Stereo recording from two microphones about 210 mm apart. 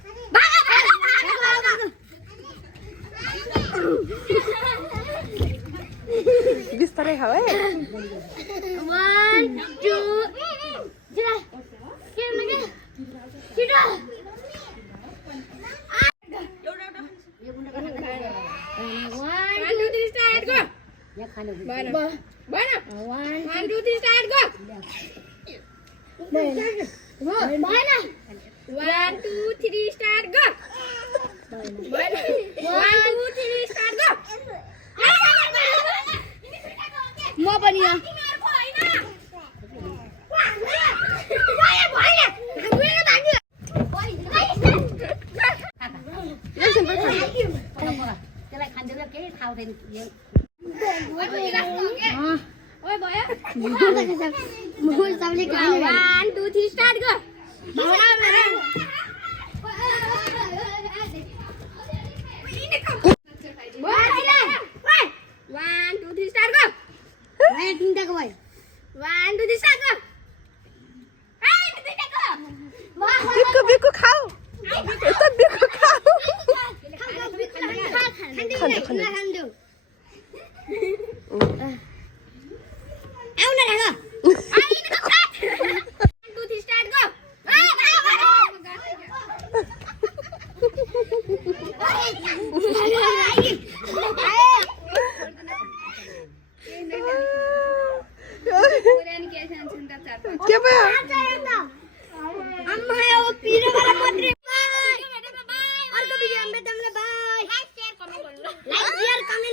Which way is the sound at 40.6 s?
30° right (ahead or behind).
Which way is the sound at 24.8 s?
50° right (ahead or behind).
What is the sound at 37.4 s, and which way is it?
A child's voice, 30° right (ahead or behind).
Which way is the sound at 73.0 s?
30° right (ahead or behind).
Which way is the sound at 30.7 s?
45° right (ahead or behind).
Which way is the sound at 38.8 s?
30° right (ahead or behind).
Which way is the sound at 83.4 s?
Centre (ahead or behind).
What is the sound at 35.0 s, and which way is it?
Screaming, 30° right (ahead or behind).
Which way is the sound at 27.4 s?
30° right (ahead or behind).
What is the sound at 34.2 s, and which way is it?
Laughter, 50° right (ahead or behind).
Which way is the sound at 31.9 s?
30° right (ahead or behind).